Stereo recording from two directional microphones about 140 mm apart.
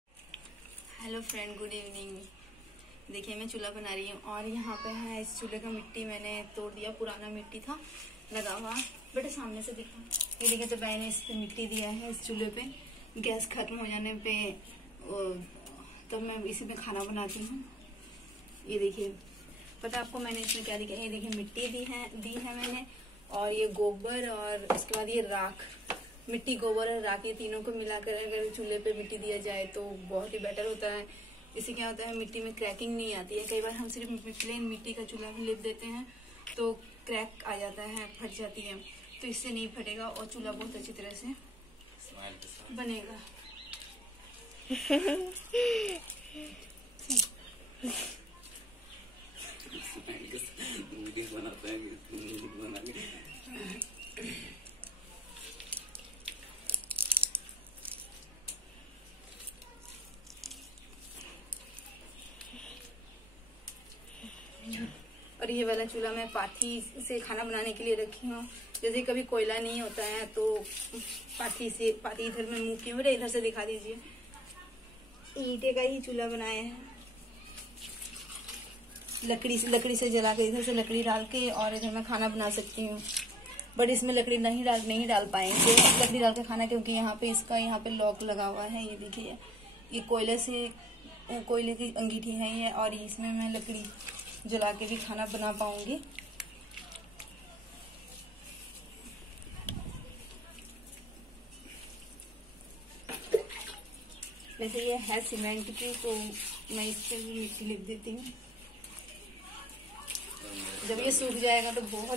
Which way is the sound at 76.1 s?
5° left (ahead or behind).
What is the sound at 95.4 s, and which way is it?
A woman's voice, 30° right (ahead or behind).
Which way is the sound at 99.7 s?
15° left (ahead or behind).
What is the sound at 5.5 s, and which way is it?
Speech, 5° left (ahead or behind).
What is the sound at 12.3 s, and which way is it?
A woman's voice, 30° left (ahead or behind).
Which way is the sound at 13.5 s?
50° left (ahead or behind).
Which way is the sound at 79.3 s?
45° right (ahead or behind).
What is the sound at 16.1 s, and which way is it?
Speech, 55° left (ahead or behind).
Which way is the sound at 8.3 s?
Centre (ahead or behind).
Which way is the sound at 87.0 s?
25° right (ahead or behind).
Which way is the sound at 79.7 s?
25° right (ahead or behind).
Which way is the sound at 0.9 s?
Centre (ahead or behind).